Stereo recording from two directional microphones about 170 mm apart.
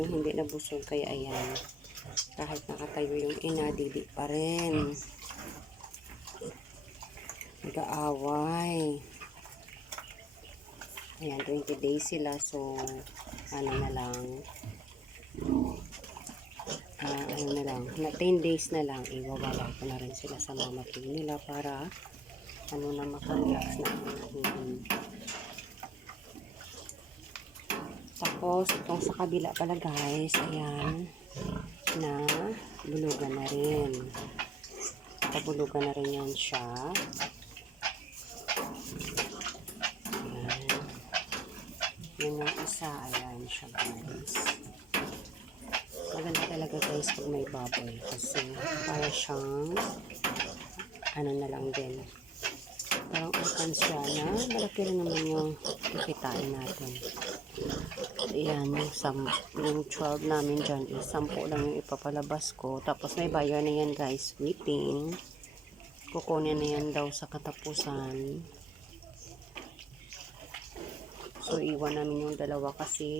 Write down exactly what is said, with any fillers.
Hindi nabusog, kaya ayan. Kahit nakatayo yung ina, didi pa rin. Nag-aaway. Ayan, twenty days sila. So, ano na lang. Uh, ano na lang. Na ten days na lang. Iwawala ko na rin sila sa mamating nila para ano na makarelax na. Hmm. Tapos, itong sa kabila pala guys, ayan, na bulugan na rin. Pabulugan na rin yan siya. Ayan. Yan yung isa, ayan siya guys. Maganda talaga guys pag may bubble kasi para siyang ano na lang din. Parang open siya na malaki rin naman yung kikitain natin. Ayan, yung, yung twelve namin dyan is sampu lang yung ipapalabas ko. Tapos may buyer na yan guys, waiting. Kukunin na yan daw sa katapusan. So iwan namin yung dalawa kasi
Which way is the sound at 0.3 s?
10° left (ahead or behind).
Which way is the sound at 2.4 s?
15° left (ahead or behind).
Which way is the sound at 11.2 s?
20° left (ahead or behind).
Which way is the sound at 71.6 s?
10° right (ahead or behind).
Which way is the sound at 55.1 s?
Centre (ahead or behind).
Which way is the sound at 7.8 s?
15° left (ahead or behind).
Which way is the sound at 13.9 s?
25° left (ahead or behind).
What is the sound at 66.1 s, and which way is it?
Speech, 10° left (ahead or behind).